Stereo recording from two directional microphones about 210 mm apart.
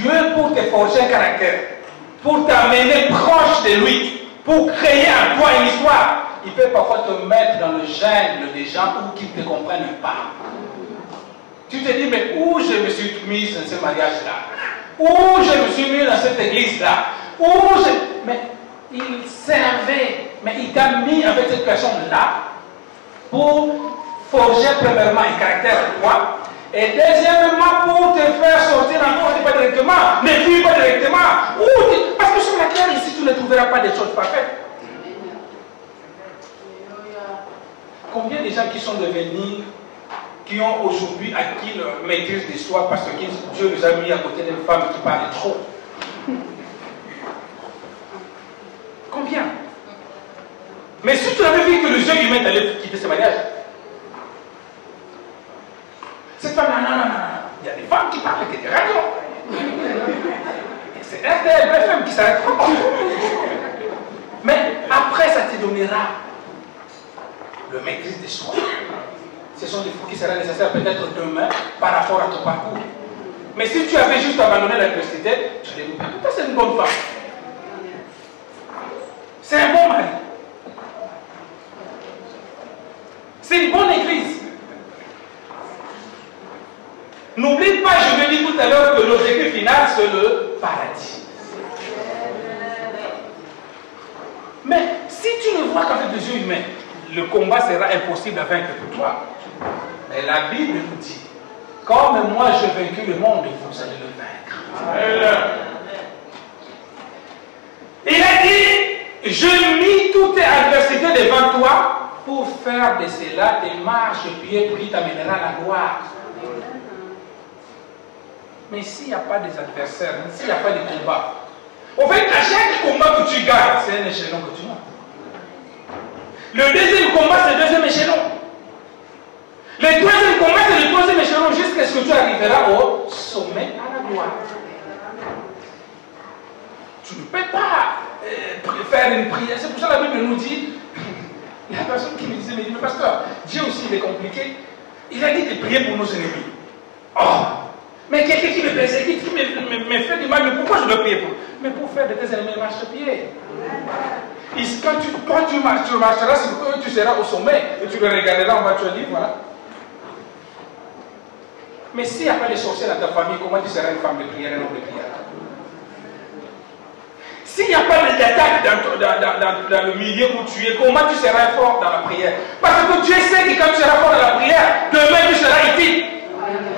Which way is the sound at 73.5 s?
10° left (ahead or behind).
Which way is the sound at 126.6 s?
10° left (ahead or behind).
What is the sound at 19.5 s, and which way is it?
Speech, 10° left (ahead or behind).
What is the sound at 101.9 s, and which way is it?
A man's voice, 15° left (ahead or behind).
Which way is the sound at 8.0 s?
10° left (ahead or behind).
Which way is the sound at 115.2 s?
20° left (ahead or behind).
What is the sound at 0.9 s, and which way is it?
Speech, 10° left (ahead or behind).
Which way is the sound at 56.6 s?
15° left (ahead or behind).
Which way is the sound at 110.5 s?
10° left (ahead or behind).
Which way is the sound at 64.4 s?
15° left (ahead or behind).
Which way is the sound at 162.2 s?
15° left (ahead or behind).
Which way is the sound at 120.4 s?
20° left (ahead or behind).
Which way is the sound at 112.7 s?
15° left (ahead or behind).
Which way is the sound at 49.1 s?
15° left (ahead or behind).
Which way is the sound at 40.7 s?
30° left (ahead or behind).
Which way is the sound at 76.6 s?
25° left (ahead or behind).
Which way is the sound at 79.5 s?
10° left (ahead or behind).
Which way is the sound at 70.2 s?
20° left (ahead or behind).